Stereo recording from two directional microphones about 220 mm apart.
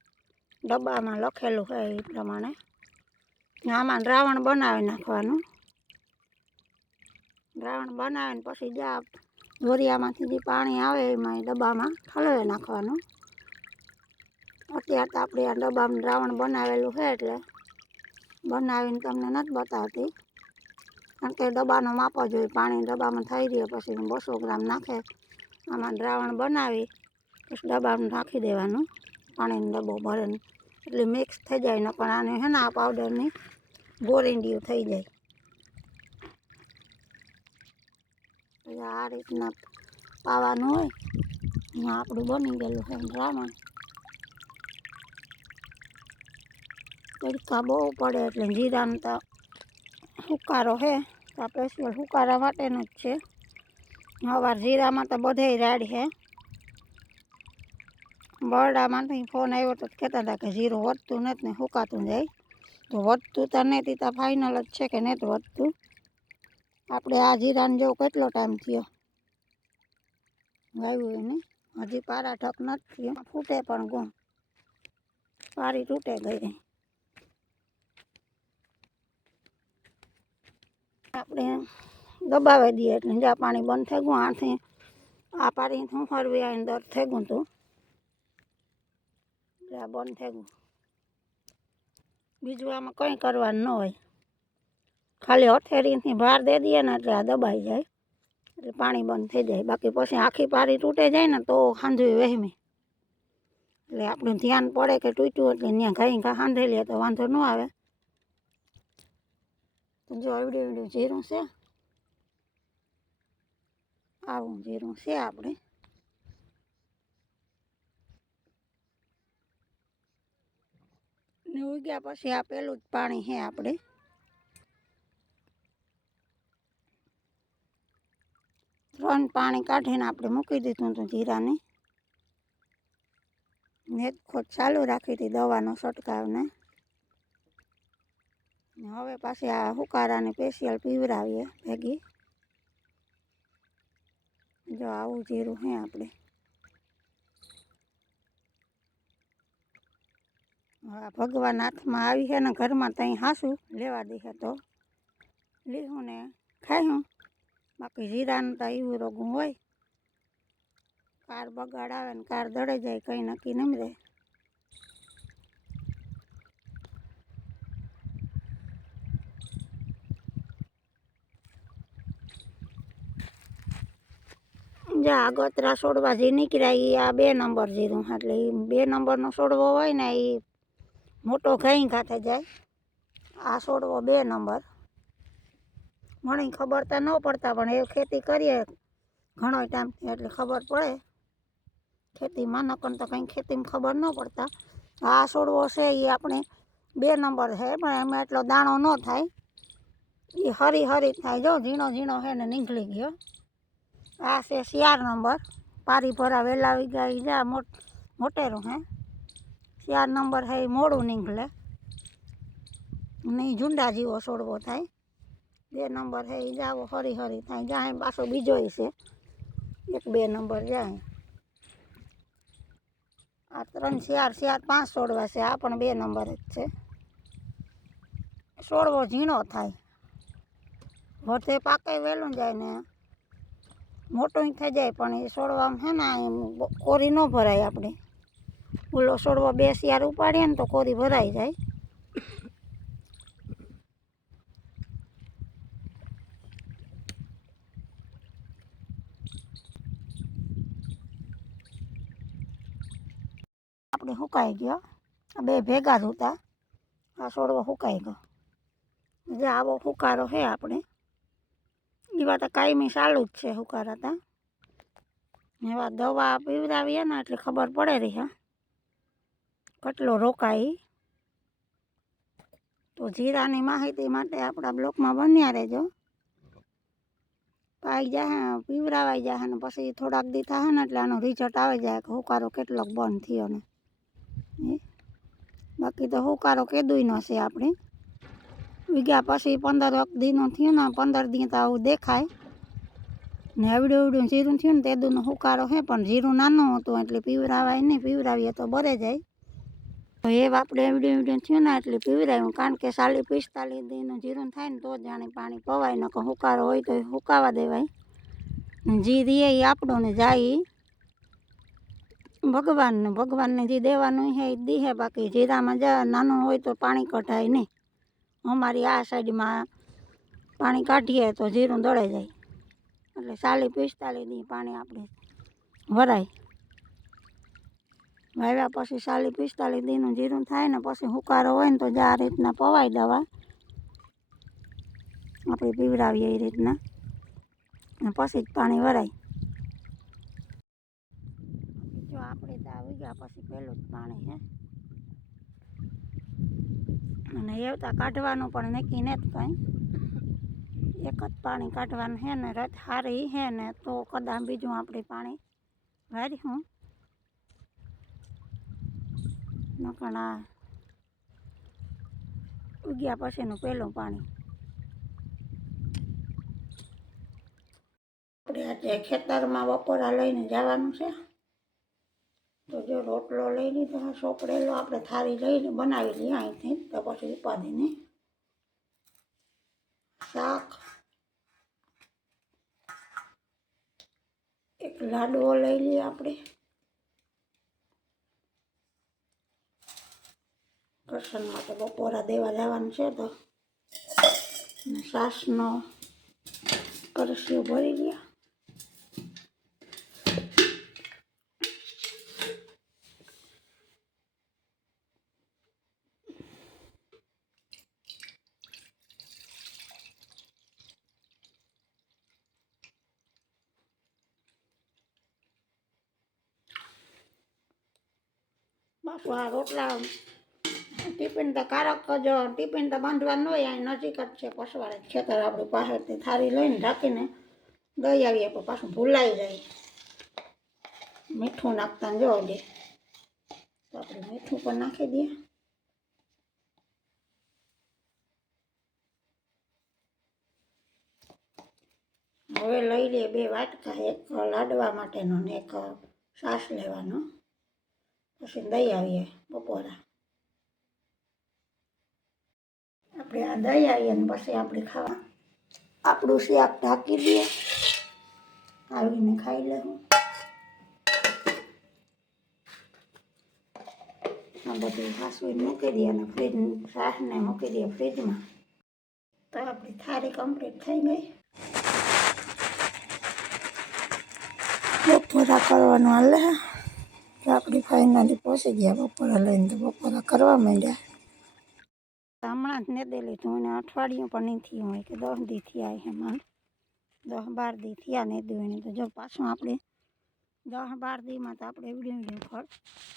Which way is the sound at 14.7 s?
15° left (ahead or behind).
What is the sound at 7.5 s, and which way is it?
Speech, 10° left (ahead or behind).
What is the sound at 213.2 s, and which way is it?
Speech, 15° left (ahead or behind).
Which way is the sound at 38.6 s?
10° left (ahead or behind).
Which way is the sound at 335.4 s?
10° left (ahead or behind).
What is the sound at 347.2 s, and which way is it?
Speech, 10° left (ahead or behind).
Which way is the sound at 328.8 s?
Centre (ahead or behind).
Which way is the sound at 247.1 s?
45° left (ahead or behind).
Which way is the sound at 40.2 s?
20° left (ahead or behind).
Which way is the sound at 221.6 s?
40° left (ahead or behind).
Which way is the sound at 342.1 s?
5° left (ahead or behind).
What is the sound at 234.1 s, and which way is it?
Speech, 10° left (ahead or behind).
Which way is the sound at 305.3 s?
5° right (ahead or behind).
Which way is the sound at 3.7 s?
Centre (ahead or behind).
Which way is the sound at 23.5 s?
15° left (ahead or behind).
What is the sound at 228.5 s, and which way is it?
Speech, 10° left (ahead or behind).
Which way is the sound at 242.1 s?
10° left (ahead or behind).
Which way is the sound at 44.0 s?
10° right (ahead or behind).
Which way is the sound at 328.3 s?
Centre (ahead or behind).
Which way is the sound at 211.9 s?
45° left (ahead or behind).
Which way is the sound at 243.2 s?
40° left (ahead or behind).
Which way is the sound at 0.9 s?
5° left (ahead or behind).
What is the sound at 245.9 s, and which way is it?
Boat, 35° left (ahead or behind).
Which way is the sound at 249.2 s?
45° left (ahead or behind).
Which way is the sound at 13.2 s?
10° right (ahead or behind).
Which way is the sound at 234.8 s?
10° left (ahead or behind).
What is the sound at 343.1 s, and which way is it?
Speech, 10° left (ahead or behind).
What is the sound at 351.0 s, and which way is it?
Speech, 10° left (ahead or behind).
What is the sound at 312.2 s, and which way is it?
Speech, 5° right (ahead or behind).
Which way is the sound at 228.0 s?
Centre (ahead or behind).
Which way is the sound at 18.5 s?
15° left (ahead or behind).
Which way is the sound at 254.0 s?
15° left (ahead or behind).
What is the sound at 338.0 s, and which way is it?
Speech, 10° left (ahead or behind).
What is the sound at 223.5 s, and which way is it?
Speech, 15° left (ahead or behind).